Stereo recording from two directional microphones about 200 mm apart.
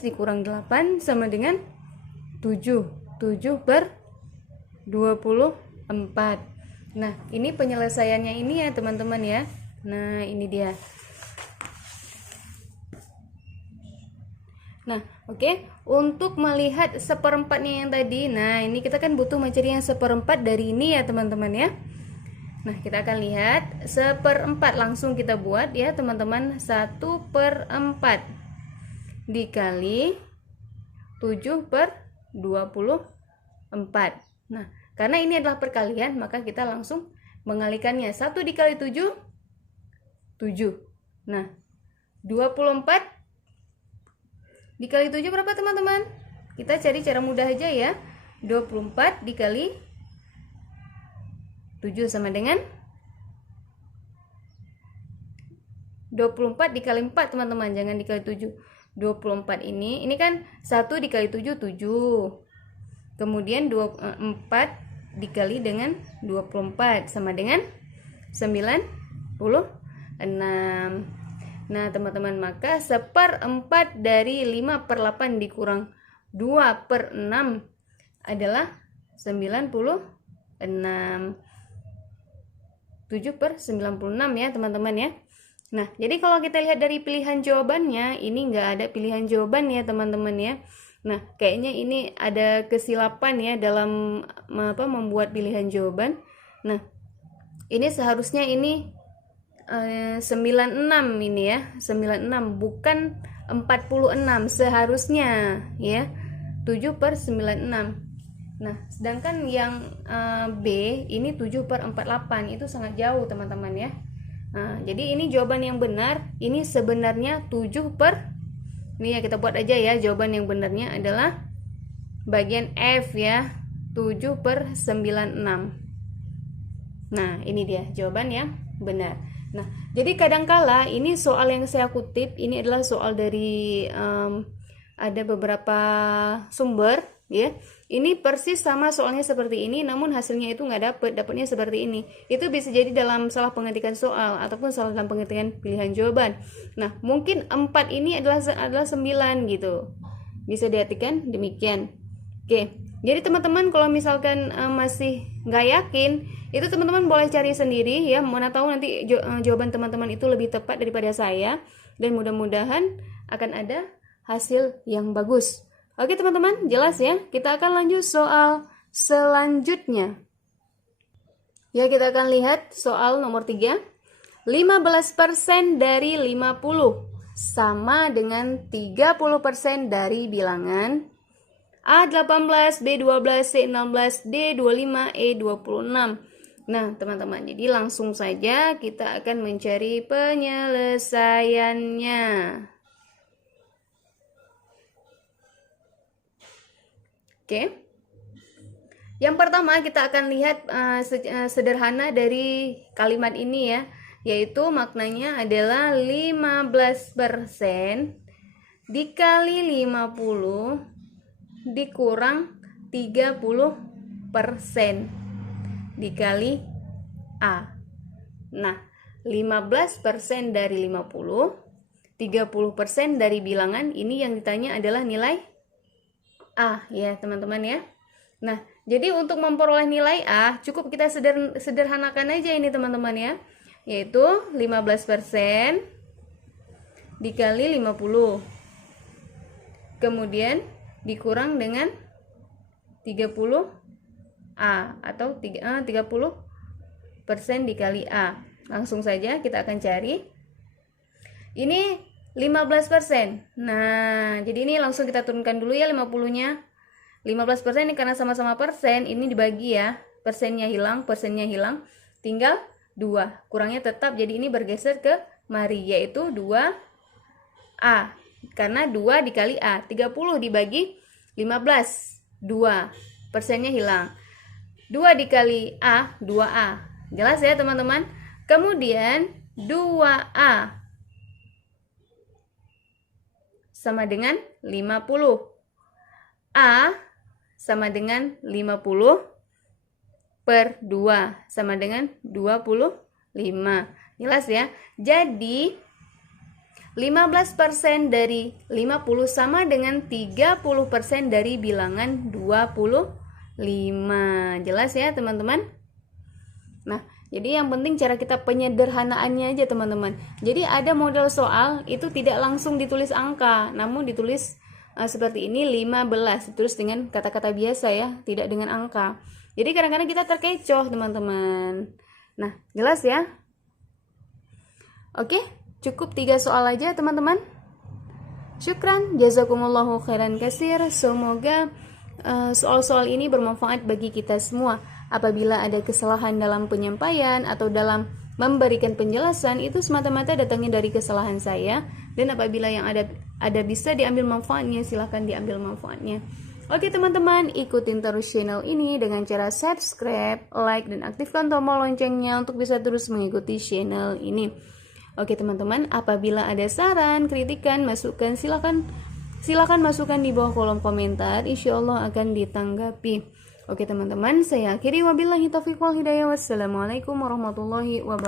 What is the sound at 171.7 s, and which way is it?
A woman's voice, 20° left (ahead or behind).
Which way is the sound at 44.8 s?
40° left (ahead or behind).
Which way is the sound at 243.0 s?
55° left (ahead or behind).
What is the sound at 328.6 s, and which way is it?
A woman's voice, 20° left (ahead or behind).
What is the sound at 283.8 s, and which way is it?
A woman's voice, 55° left (ahead or behind).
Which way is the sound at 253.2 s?
55° left (ahead or behind).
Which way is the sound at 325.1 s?
20° left (ahead or behind).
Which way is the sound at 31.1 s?
50° left (ahead or behind).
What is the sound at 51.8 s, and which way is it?
A woman's voice, 45° left (ahead or behind).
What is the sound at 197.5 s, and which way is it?
A woman's voice, 45° left (ahead or behind).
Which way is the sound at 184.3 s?
35° left (ahead or behind).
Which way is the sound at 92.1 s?
40° left (ahead or behind).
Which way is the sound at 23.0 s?
45° left (ahead or behind).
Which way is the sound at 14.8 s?
25° left (ahead or behind).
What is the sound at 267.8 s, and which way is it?
A woman's voice, 55° left (ahead or behind).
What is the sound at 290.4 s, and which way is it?
A woman's voice, 50° left (ahead or behind).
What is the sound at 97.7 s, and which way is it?
A woman's voice, 40° left (ahead or behind).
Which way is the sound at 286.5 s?
55° left (ahead or behind).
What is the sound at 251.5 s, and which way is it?
A woman's voice, 55° left (ahead or behind).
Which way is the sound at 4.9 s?
55° left (ahead or behind).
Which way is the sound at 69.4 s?
50° left (ahead or behind).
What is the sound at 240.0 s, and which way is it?
A woman's voice, 55° left (ahead or behind).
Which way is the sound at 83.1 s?
45° left (ahead or behind).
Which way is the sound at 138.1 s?
35° left (ahead or behind).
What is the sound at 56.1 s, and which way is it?
A woman's voice, 50° left (ahead or behind).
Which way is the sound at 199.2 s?
50° left (ahead or behind).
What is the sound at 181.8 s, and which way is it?
Speech, 30° left (ahead or behind).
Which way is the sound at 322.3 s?
10° left (ahead or behind).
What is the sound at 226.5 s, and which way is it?
A woman's voice, 45° left (ahead or behind).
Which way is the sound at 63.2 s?
40° left (ahead or behind).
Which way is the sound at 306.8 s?
20° left (ahead or behind).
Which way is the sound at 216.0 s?
50° left (ahead or behind).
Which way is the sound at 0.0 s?
45° left (ahead or behind).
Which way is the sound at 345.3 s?
35° left (ahead or behind).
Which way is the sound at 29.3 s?
45° left (ahead or behind).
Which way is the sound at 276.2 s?
50° left (ahead or behind).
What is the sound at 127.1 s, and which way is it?
A woman's voice, 40° left (ahead or behind).